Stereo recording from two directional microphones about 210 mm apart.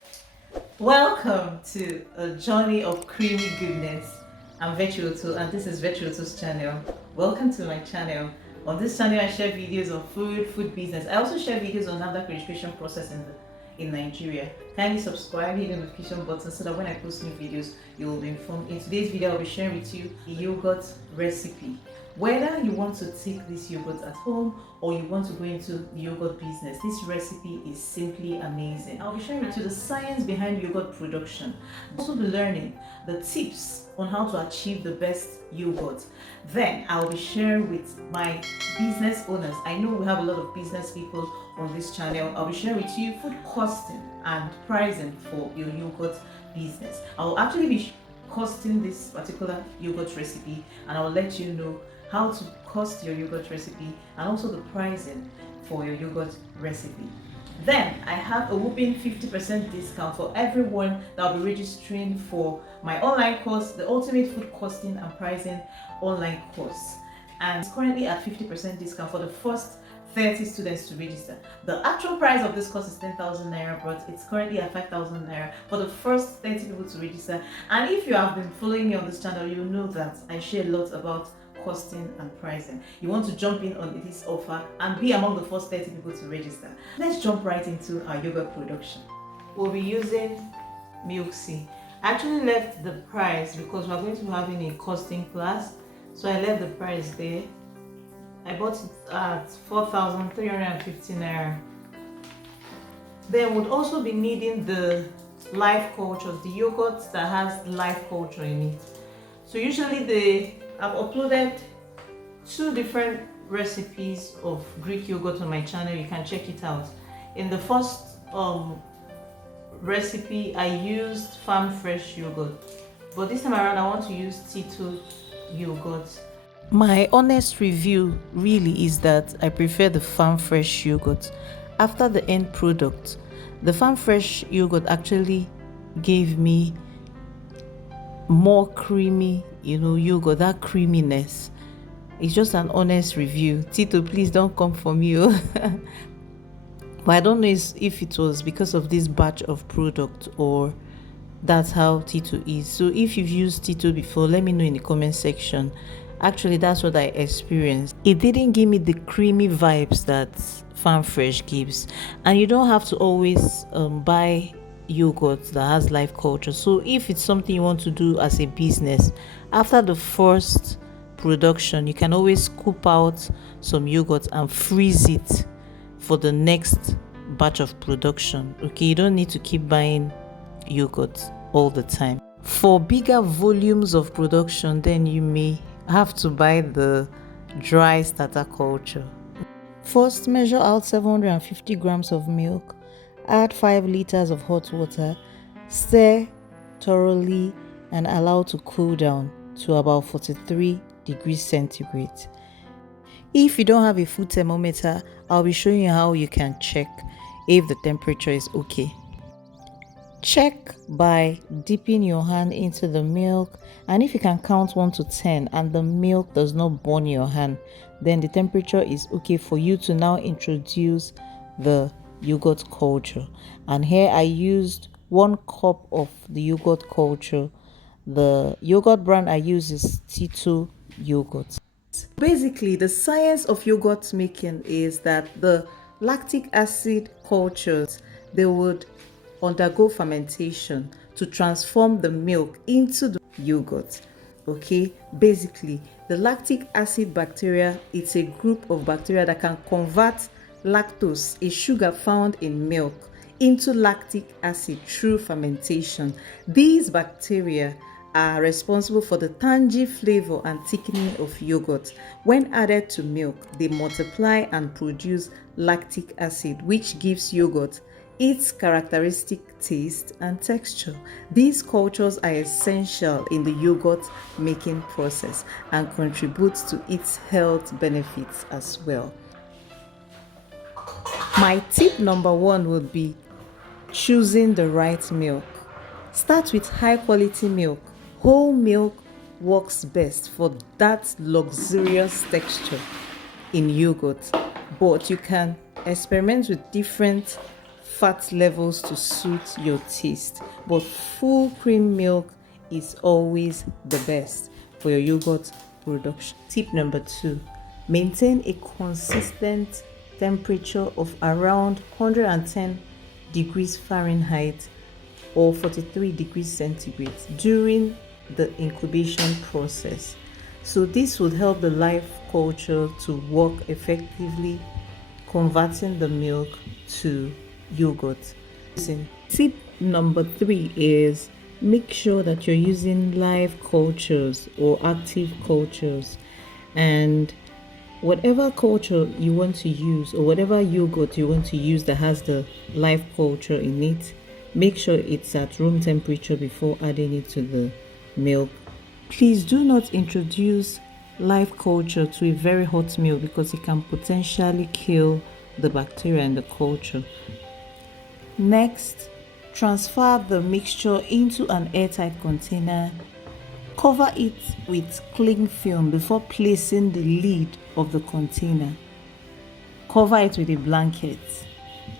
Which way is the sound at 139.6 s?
40° left (ahead or behind).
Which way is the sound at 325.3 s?
30° left (ahead or behind).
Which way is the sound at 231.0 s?
30° left (ahead or behind).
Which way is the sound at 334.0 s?
30° left (ahead or behind).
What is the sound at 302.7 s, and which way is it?
Speech, 30° left (ahead or behind).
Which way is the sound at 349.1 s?
40° left (ahead or behind).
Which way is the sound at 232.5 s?
45° left (ahead or behind).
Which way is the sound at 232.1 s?
45° left (ahead or behind).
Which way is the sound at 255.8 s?
45° left (ahead or behind).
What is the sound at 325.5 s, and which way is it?
Speech, 30° left (ahead or behind).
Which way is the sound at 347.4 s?
35° left (ahead or behind).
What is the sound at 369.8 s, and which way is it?
Speech, 25° left (ahead or behind).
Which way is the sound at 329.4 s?
40° left (ahead or behind).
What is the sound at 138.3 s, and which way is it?
A woman's voice, 35° left (ahead or behind).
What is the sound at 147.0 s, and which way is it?
A woman's voice, 35° left (ahead or behind).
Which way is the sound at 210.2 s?
40° left (ahead or behind).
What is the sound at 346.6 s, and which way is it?
Speech, 50° left (ahead or behind).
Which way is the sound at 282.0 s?
40° left (ahead or behind).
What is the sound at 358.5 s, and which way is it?
Speech, 40° left (ahead or behind).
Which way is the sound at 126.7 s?
50° left (ahead or behind).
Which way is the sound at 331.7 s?
35° left (ahead or behind).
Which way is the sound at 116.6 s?
5° right (ahead or behind).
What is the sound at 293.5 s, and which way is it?
Speech, 40° left (ahead or behind).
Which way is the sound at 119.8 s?
Centre (ahead or behind).